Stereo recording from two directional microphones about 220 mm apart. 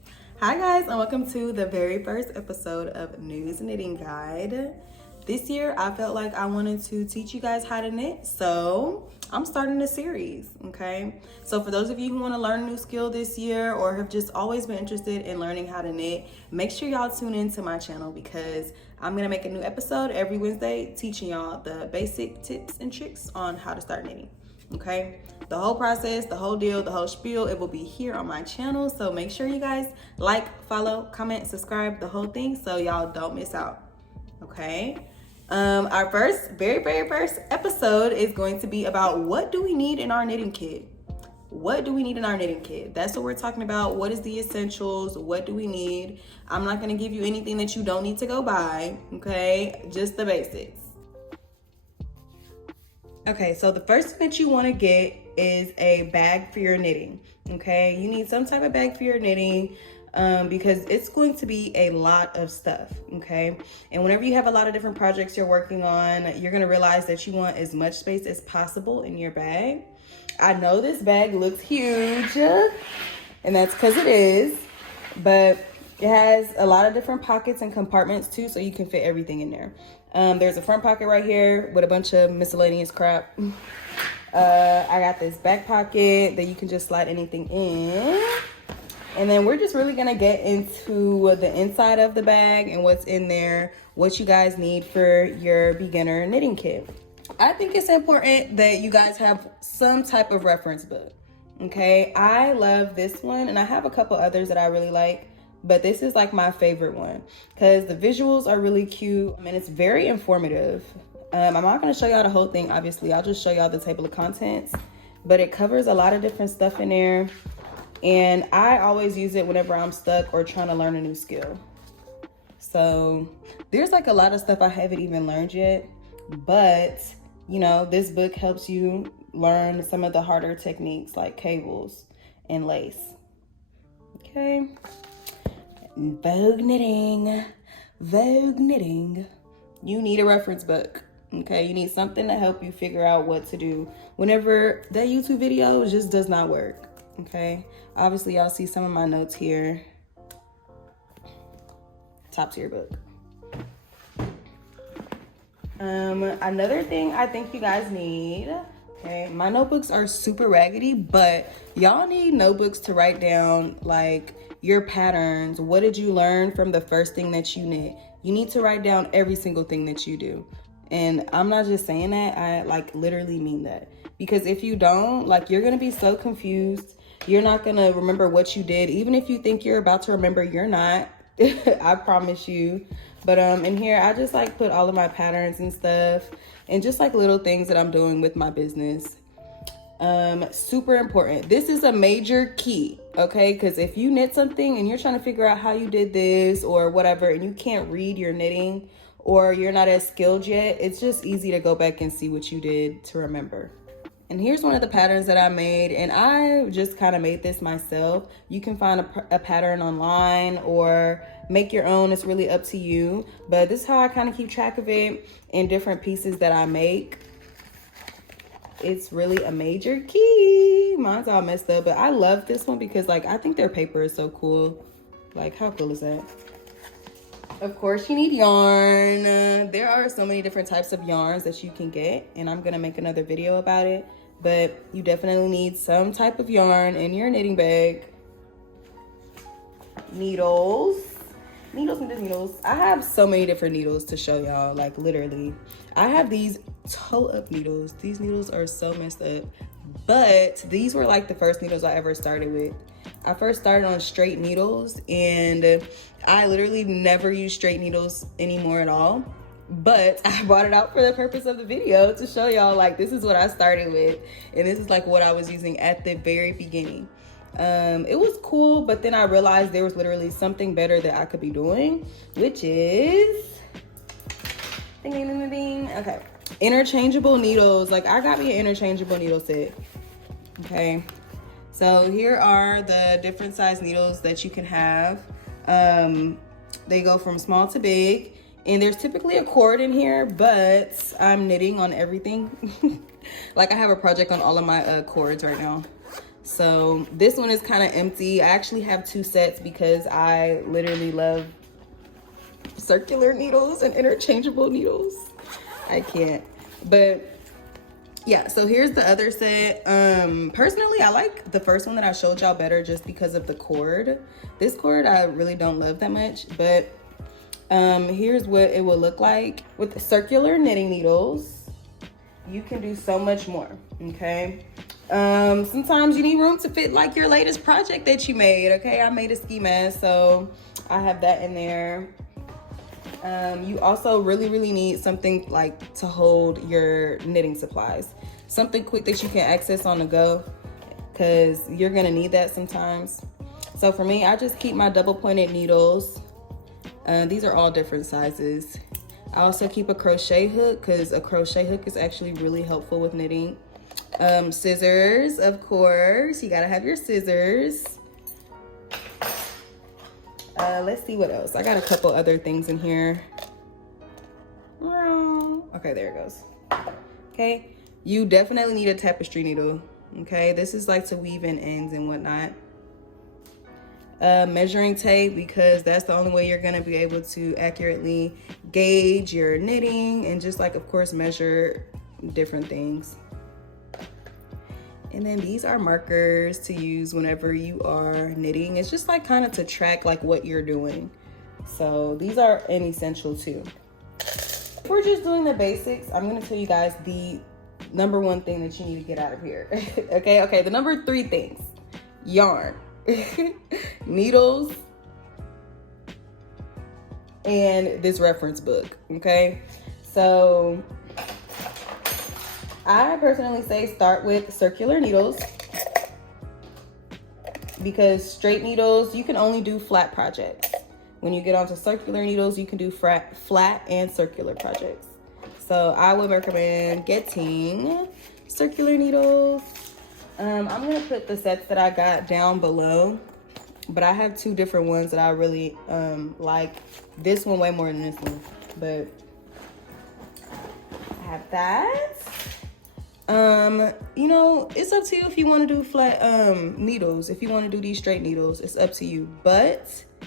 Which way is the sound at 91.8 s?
50° left (ahead or behind).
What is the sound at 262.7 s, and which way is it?
Speech, 30° left (ahead or behind).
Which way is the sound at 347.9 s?
30° left (ahead or behind).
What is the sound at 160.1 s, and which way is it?
Speech, 30° left (ahead or behind).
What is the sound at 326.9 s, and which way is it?
A woman's voice, 35° left (ahead or behind).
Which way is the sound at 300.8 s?
10° left (ahead or behind).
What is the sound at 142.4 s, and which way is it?
Speech, 20° left (ahead or behind).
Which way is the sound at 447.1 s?
50° left (ahead or behind).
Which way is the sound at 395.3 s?
45° left (ahead or behind).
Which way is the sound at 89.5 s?
45° left (ahead or behind).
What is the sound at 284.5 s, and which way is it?
A woman's voice, 35° left (ahead or behind).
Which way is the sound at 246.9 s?
30° left (ahead or behind).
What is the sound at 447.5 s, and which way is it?
Speech, 30° left (ahead or behind).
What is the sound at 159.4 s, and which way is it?
Speech, 55° left (ahead or behind).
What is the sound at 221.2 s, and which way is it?
Speech, 60° left (ahead or behind).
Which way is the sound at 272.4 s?
Centre (ahead or behind).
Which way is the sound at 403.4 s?
50° left (ahead or behind).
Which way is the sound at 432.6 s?
30° left (ahead or behind).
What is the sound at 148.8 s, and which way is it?
Speech, 30° left (ahead or behind).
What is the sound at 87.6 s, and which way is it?
Speech, 15° left (ahead or behind).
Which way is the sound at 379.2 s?
30° left (ahead or behind).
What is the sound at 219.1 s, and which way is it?
A woman's voice, 35° left (ahead or behind).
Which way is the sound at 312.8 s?
55° left (ahead or behind).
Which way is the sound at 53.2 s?
30° left (ahead or behind).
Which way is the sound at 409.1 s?
30° left (ahead or behind).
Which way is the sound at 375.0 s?
30° left (ahead or behind).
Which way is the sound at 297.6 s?
30° left (ahead or behind).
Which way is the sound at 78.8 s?
50° left (ahead or behind).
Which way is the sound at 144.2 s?
55° left (ahead or behind).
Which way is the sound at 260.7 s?
30° left (ahead or behind).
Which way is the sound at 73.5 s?
50° left (ahead or behind).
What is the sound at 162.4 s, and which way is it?
Speech, 50° left (ahead or behind).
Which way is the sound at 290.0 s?
50° left (ahead or behind).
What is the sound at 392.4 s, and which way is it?
Speech, 25° left (ahead or behind).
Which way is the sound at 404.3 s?
50° left (ahead or behind).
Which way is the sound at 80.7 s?
55° left (ahead or behind).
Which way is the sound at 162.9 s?
30° left (ahead or behind).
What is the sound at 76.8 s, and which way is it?
Speech, 20° left (ahead or behind).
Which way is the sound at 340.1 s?
55° left (ahead or behind).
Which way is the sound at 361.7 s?
40° left (ahead or behind).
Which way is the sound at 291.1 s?
30° left (ahead or behind).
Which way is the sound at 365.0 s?
35° left (ahead or behind).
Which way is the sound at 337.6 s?
35° left (ahead or behind).